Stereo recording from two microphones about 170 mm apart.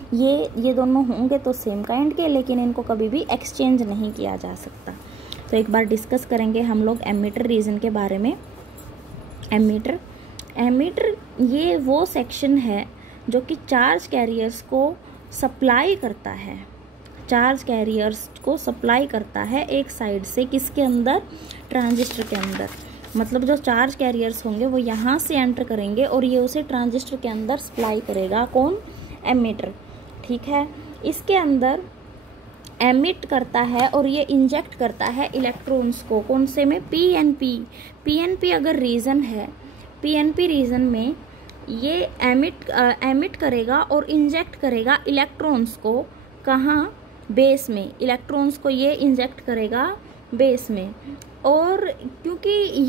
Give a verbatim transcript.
ये ये दोनों होंगे तो सेम काइंड के, लेकिन इनको कभी भी एक्सचेंज नहीं किया जा सकता। तो एक बार डिस्कस करेंगे हम लोग एमीटर रीजन के बारे में। एमीटर एमीटर ये वो सेक्शन है जो कि चार्ज कैरियर्स को सप्लाई करता है, चार्ज कैरियर्स को सप्लाई करता है एक साइड से, किसके अंदर, ट्रांजिस्टर के अंदर। मतलब जो चार्ज कैरियर्स होंगे वो यहाँ से एंटर करेंगे और ये उसे ट्रांजिस्टर के अंदर सप्लाई करेगा, कौन, एमीटर, ठीक है। इसके अंदर एमिट करता है और ये इंजेक्ट करता है इलेक्ट्रॉन्स को, कौन से में, पीएनपी। पीएनपी अगर रीजन है, पीएनपी रीजन में ये एमिट एमिट करेगा और इंजेक्ट करेगा इलेक्ट्रॉन्स को, कहाँ, बेस में। इलेक्ट्रॉन्स को ये इंजेक्ट करेगा बेस में। और क्योंकि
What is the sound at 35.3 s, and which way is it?
A woman's voice, 50° right (ahead or behind).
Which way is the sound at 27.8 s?
25° right (ahead or behind).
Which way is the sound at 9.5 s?
45° right (ahead or behind).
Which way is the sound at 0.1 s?
25° right (ahead or behind).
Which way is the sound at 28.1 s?
35° right (ahead or behind).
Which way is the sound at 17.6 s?
45° right (ahead or behind).